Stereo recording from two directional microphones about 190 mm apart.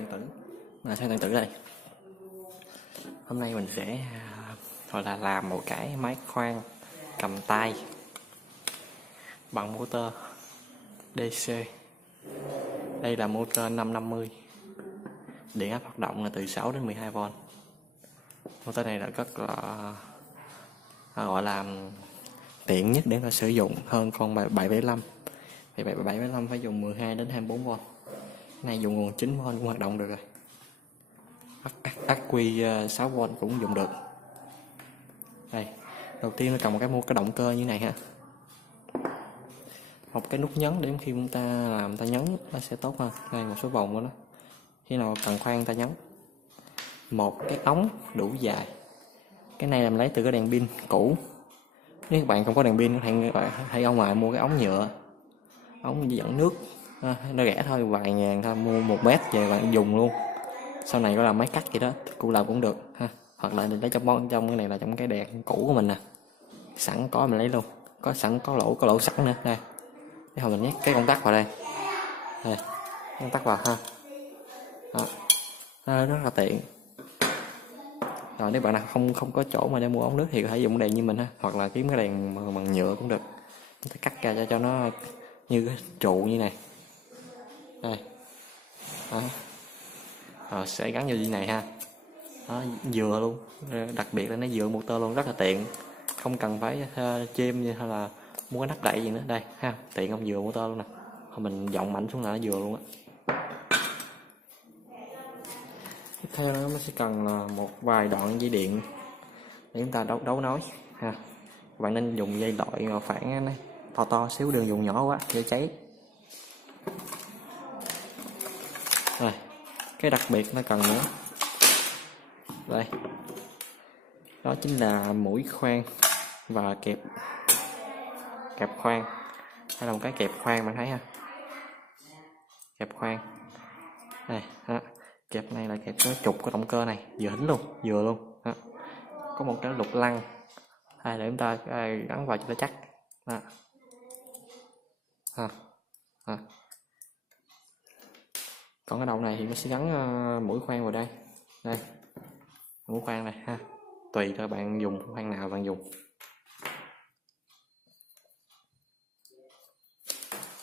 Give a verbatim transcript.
tử là sang điện tử đây. Hôm nay mình sẽ gọi là làm một cái máy khoan cầm tay bằng motor đê xê. Đây là motor năm năm mươi, điện áp hoạt động là từ sáu đến mười hai vôn. Motor này là rất là à, gọi là tiện nhất để mà sử dụng hơn con bảy bảy lăm. Thì bảy bảy lăm phải dùng mười hai đến hai mươi bốn vôn. Này dùng nguồn chín vôn cũng hoạt động được rồi. ắc quy sáu vôn cũng dùng được. Đây, đầu tiên nó cần một cái mua cái động cơ như này ha. Một cái nút nhấn để khi chúng ta làm ta nhấn nó sẽ tốt hơn. Đây một số vòng của nó. Khi nào cần khoan ta nhấn. Một cái ống đủ dài. Cái này làm lấy từ cái đèn pin cũ. Nếu các bạn không có đèn pin thì hãy ra ngoài mua cái ống nhựa, ống dẫn nước, à, nó rẻ thôi, vài ngàn thôi, mua một mét về bạn dùng luôn. Sau này có làm máy cắt gì đó cụ làm cũng được ha, hoặc là lấy trong trong cái này là trong cái đèn cũ của mình nè, sẵn có mình lấy luôn, có sẵn có lỗ có lỗ sẵn nữa đây. Thế hồi mình nhét cái công tắc vào đây, đây công tắc vào ha, đó. À, rất là tiện. Rồi nếu bạn nào không không có chỗ mà để mua ống nước thì có thể dùng đèn như mình ha, hoặc là kiếm cái đèn bằng nhựa cũng được. Chúng ta cắt ra cho cho nó như cái trụ như này. Đây. Đó. Rồi sẽ gắn vô như này ha. Đó, vừa luôn, đặc biệt là nó vừa motor luôn, rất là tiện. Không cần phải uh, chêm hay là mua cái nắp đậy gì nữa. Đây ha, tiện không, vừa motor luôn nè. Mình dọng mạnh xuống là nó vừa luôn á. Tiếp theo nó sẽ cần là một vài đoạn dây điện để chúng ta đấu đấu nối ha. Bạn nên dùng dây loại mà phản này to to xíu, đừng dùng nhỏ quá dễ cháy. Rồi cái đặc biệt nó cần nữa đây, đó chính là mũi khoan và kẹp kẹp khoan, hay là một cái kẹp khoan bạn thấy ha, kẹp khoan đây ha. Kẹp này là kẹp cái trục của động cơ này, vừa hính luôn, vừa luôn đó. Có một cái lục lăng hay để chúng ta gắn vào cho nó chắc đó. À. À. Còn cái đầu này thì nó sẽ gắn uh, mũi khoan vào đây, đây mũi khoan này ha, tùy thôi bạn dùng khoan nào bạn dùng.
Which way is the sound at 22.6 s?
45° left (ahead or behind).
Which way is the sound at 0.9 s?
45° left (ahead or behind).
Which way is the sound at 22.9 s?
45° left (ahead or behind).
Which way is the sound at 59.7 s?
45° left (ahead or behind).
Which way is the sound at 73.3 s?
20° left (ahead or behind).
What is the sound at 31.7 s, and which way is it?
Speech, 40° left (ahead or behind).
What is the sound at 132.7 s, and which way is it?
Speech, 5° right (ahead or behind).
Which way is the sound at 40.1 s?
35° left (ahead or behind).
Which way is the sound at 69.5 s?
40° left (ahead or behind).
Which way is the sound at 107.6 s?
45° left (ahead or behind).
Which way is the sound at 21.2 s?
Centre (ahead or behind).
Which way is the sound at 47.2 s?
40° left (ahead or behind).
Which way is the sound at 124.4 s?
45° left (ahead or behind).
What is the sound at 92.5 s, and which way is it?
Speech, 5° right (ahead or behind).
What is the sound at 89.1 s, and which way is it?
Speech, 25° left (ahead or behind).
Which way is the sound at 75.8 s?
45° left (ahead or behind).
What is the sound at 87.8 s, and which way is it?
Speech, 30° left (ahead or behind).